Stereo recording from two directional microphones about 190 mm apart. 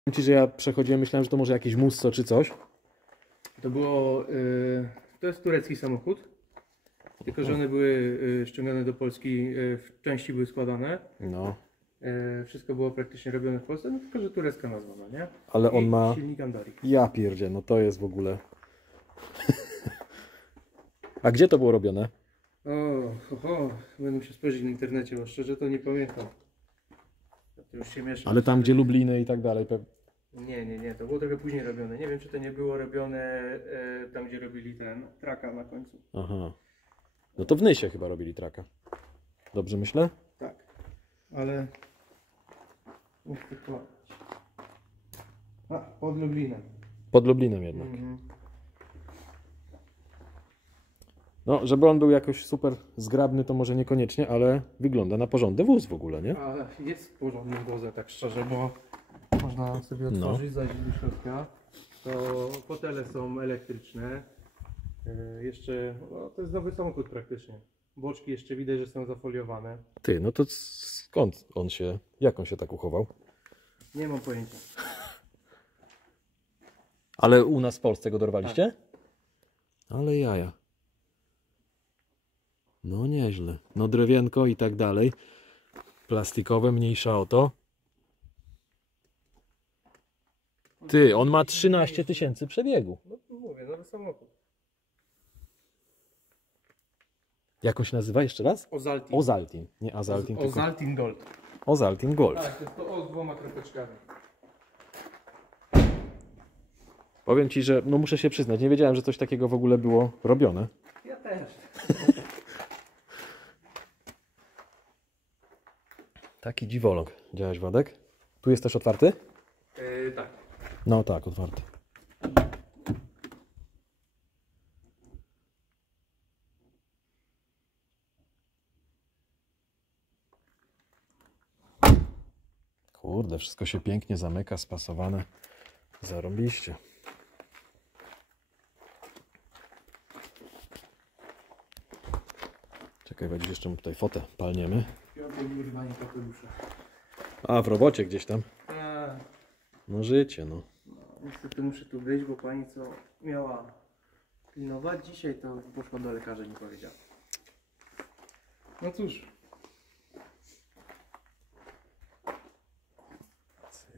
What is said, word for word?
Ci, że ja przechodziłem, myślałem, że to może jakieś musso czy coś. To było, yy, to jest turecki samochód, tylko że one były yy, ściągane do Polski, yy, w części były składane. No. Yy, wszystko było praktycznie robione w Polsce, no tylko że turecka nazwa, no nie? Ale on I ma silnik Andari. Ja pierdzie, no to jest w ogóle. A gdzie to było robione? O, ho, ho. Będę musiał spojrzeć w internecie, bo szczerze to nie pamiętam. To już się miesza. Ale tam gdzie Lubliny i tak dalej. Nie, nie, nie, to było trochę później robione. Nie wiem, czy to nie było robione e, tam, gdzie robili ten traka na końcu. Aha. No to w Nysie chyba robili traka. Dobrze myślę? Tak. Ale... A, pod Lublinem. Pod Lublinem jednak. Mhm. No, żeby on był jakoś super zgrabny, to może niekoniecznie, ale wygląda na porządny wóz w ogóle, nie? Ale jest porządnym wozem, tak szczerze, bo można sobie otworzyć, no. Zajść do środka. To fotele są elektryczne. Yy, jeszcze, no, to jest nowy samochód praktycznie. Boczki jeszcze widać, że są zafoliowane. Ty, no to skąd on się, jak on się tak uchował? Nie mam pojęcia. Ale u nas w Polsce go dorwaliście? Tak. Ale jaja. No nieźle. No drewienko i tak dalej. Plastikowe, mniejsza o to. Ty, on ma trzynaście tysięcy przebiegu. No to mówię, nowy samochód. Jak on się nazywa jeszcze raz? Osaltin. Osaltin, nie Azaltin. Oz, Osaltin tylko... Gold. Osaltin Gold. Tak, to jest to O z dwoma kropeczkami. Powiem Ci, że no muszę się przyznać, nie wiedziałem, że coś takiego w ogóle było robione. Ja też. Taki dziwolog. Działałeś, Władek? Tu jest też otwarty? Yy, tak. No tak, otwarty. Kurde, wszystko się pięknie zamyka, spasowane. Zarąbiście. Czekaj, będzie jeszcze mu tutaj fotę palniemy. A, w robocie gdzieś tam? No życie, no. No. Niestety muszę tu być, bo pani co miała pilnować dzisiaj, to poszła do lekarza i nie powiedziała. No cóż.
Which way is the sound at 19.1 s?
25° left (ahead or behind).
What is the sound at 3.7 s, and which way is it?
Speech, 85° left.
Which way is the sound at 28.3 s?
20° left (ahead or behind).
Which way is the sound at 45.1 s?
45° right (ahead or behind).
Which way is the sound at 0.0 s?
20° left (ahead or behind).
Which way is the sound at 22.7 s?
75° left (ahead or behind).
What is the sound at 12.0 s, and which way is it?
Speech, 90° left.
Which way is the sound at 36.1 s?
30° left (ahead or behind).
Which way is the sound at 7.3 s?
75° left (ahead or behind).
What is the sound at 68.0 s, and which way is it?
Speech, 35° right (ahead or behind).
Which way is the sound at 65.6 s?
25° right (ahead or behind).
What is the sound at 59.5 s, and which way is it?
Speech, 25° right (ahead or behind).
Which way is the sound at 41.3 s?
65° left (ahead or behind).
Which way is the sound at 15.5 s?
15° left (ahead or behind).